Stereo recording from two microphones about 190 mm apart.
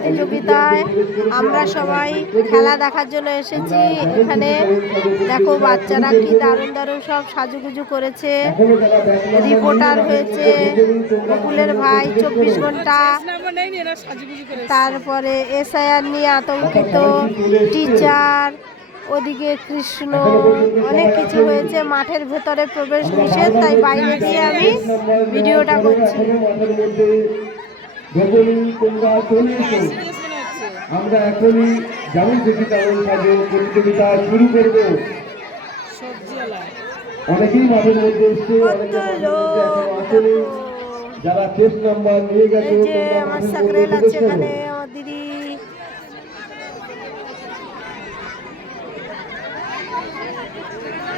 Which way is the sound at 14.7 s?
15° left (ahead or behind).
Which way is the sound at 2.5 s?
20° left (ahead or behind).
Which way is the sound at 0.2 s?
15° left (ahead or behind).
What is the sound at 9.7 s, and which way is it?
Speech, 20° left (ahead or behind).